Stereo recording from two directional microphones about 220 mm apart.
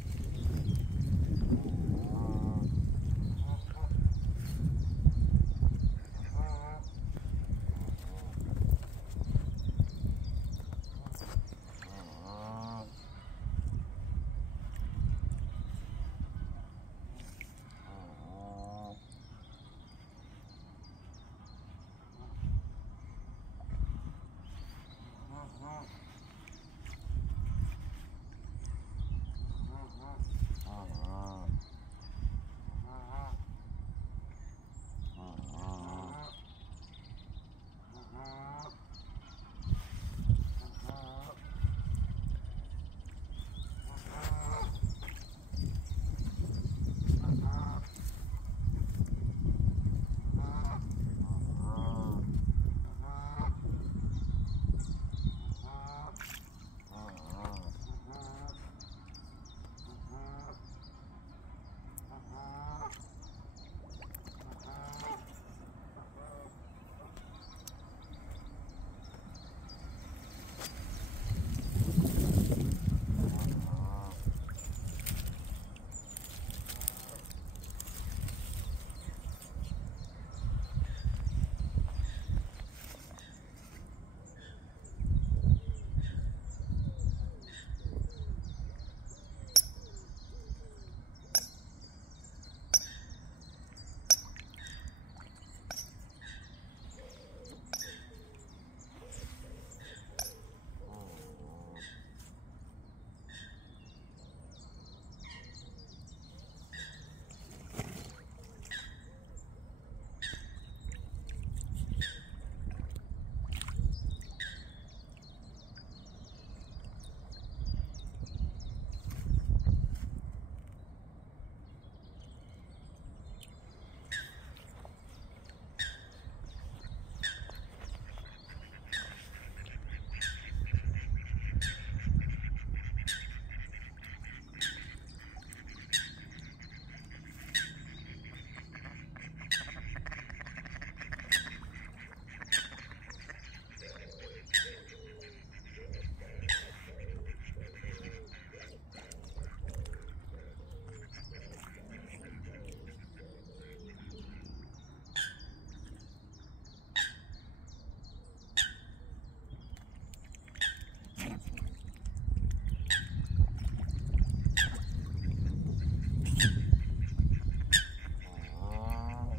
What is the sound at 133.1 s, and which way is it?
Bird, 45° right (ahead or behind).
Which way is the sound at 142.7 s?
Centre (ahead or behind).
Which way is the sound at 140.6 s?
5° left (ahead or behind).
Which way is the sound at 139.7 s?
10° left (ahead or behind).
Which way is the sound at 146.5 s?
35° right (ahead or behind).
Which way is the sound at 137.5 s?
45° right (ahead or behind).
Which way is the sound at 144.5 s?
40° right (ahead or behind).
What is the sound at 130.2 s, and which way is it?
Bird, 45° right (ahead or behind).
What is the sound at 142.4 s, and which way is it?
Squawk, centre (ahead or behind).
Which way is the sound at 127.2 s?
50° right (ahead or behind).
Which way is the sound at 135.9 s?
45° right (ahead or behind).